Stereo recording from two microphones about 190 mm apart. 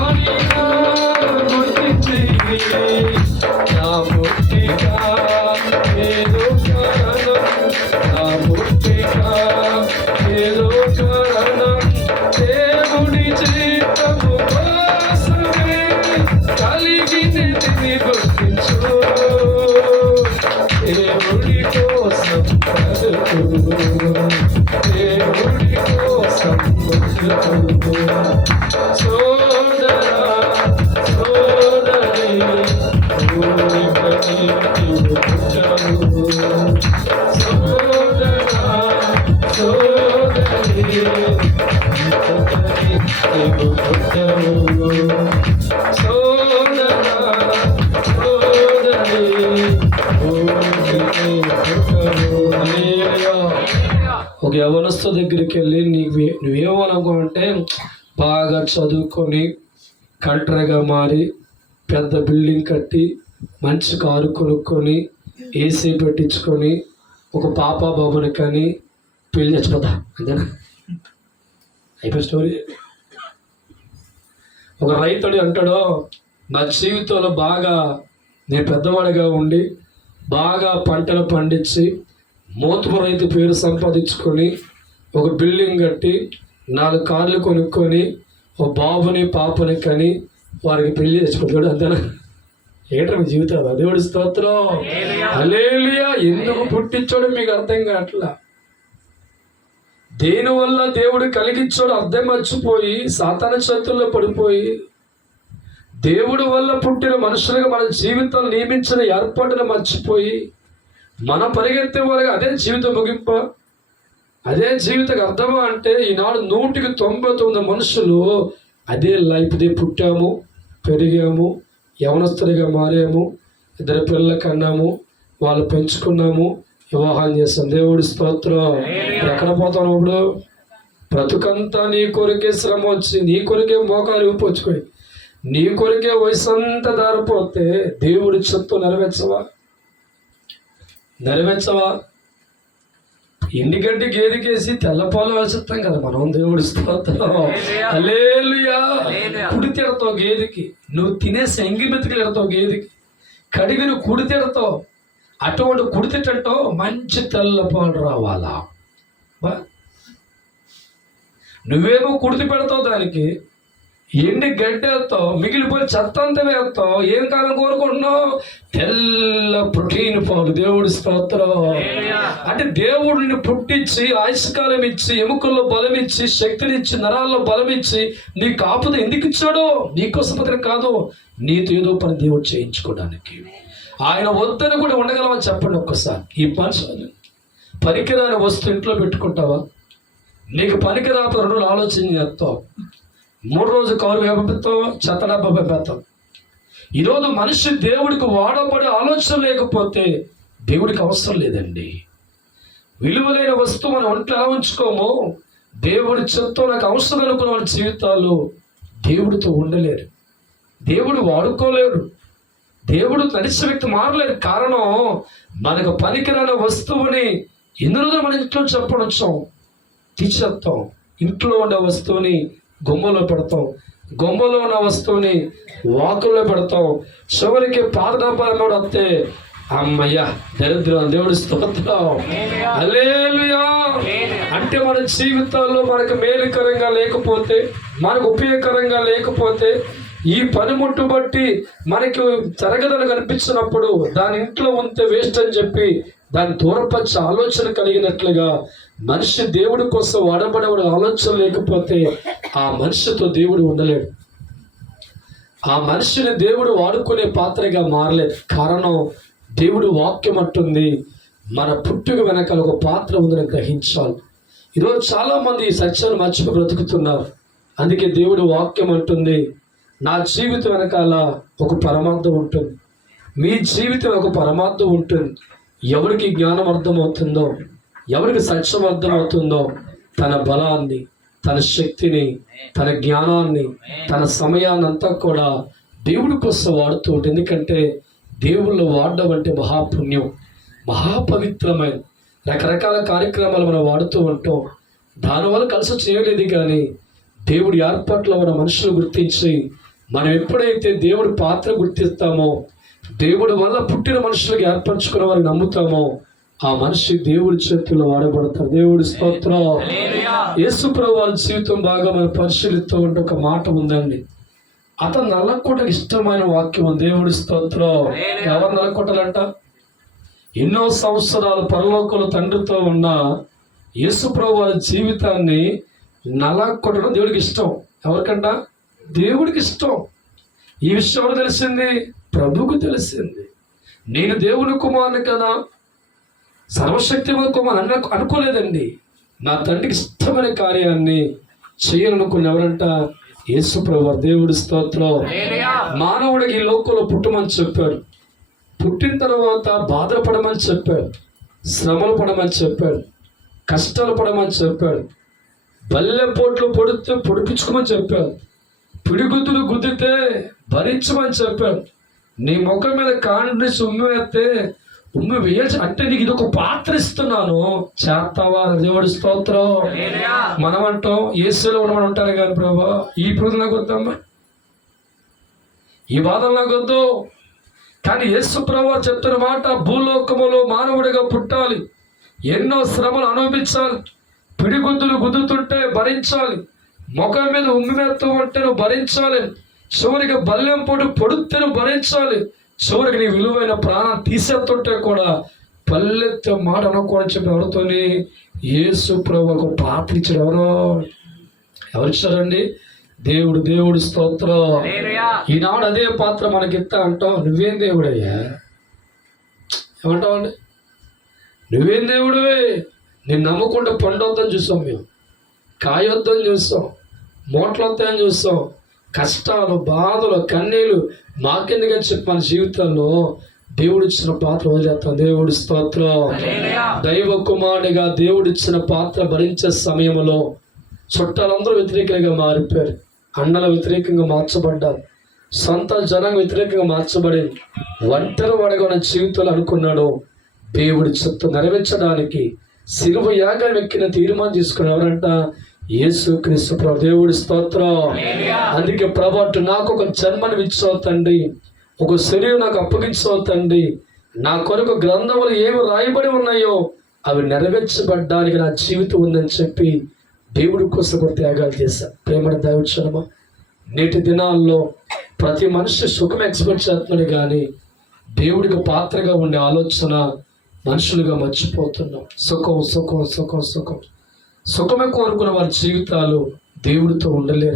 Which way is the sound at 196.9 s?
40° left (ahead or behind).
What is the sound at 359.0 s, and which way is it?
Speech, 35° left (ahead or behind).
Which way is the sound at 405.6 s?
35° left (ahead or behind).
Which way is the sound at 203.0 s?
40° left (ahead or behind).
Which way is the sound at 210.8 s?
40° left (ahead or behind).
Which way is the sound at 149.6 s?
40° left (ahead or behind).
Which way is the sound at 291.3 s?
40° left (ahead or behind).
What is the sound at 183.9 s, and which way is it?
A man's voice, 30° left (ahead or behind).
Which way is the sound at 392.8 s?
40° left (ahead or behind).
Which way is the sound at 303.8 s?
40° left (ahead or behind).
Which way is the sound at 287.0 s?
40° left (ahead or behind).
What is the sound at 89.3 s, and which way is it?
Speech, 40° left (ahead or behind).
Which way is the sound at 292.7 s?
40° left (ahead or behind).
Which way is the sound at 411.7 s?
40° left (ahead or behind).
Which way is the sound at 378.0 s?
35° left (ahead or behind).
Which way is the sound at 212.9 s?
40° left (ahead or behind).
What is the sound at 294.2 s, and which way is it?
Speech, 55° right (ahead or behind).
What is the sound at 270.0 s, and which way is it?
A man's voice, 35° left (ahead or behind).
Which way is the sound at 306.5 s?
35° left (ahead or behind).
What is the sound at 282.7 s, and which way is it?
A man's voice, 35° left (ahead or behind).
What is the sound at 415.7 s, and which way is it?
A man's voice, 40° left (ahead or behind).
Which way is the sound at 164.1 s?
35° left (ahead or behind).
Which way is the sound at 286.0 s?
40° left (ahead or behind).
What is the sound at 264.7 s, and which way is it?
A man's voice, 40° left (ahead or behind).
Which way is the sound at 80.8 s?
40° left (ahead or behind).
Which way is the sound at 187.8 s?
45° left (ahead or behind).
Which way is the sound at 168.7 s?
40° left (ahead or behind).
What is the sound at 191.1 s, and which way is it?
A man's voice, 40° left (ahead or behind).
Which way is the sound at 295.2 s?
40° left (ahead or behind).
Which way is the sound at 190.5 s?
40° left (ahead or behind).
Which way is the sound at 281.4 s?
35° left (ahead or behind).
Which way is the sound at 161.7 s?
35° left (ahead or behind).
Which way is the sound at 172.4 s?
40° left (ahead or behind).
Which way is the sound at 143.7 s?
35° left (ahead or behind).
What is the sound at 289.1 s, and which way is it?
Speech, 40° left (ahead or behind).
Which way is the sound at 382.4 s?
30° left (ahead or behind).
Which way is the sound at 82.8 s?
40° left (ahead or behind).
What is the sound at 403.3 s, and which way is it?
Speech, 40° left (ahead or behind).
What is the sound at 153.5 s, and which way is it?
Speech, 35° left (ahead or behind).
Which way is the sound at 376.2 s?
35° left (ahead or behind).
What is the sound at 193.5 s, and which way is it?
A man's voice, 40° left (ahead or behind).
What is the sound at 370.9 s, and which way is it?
Speech, 35° left (ahead or behind).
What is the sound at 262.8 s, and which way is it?
A man's voice, 40° left (ahead or behind).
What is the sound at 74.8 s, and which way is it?
Speech, 40° left (ahead or behind).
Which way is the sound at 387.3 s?
40° left (ahead or behind).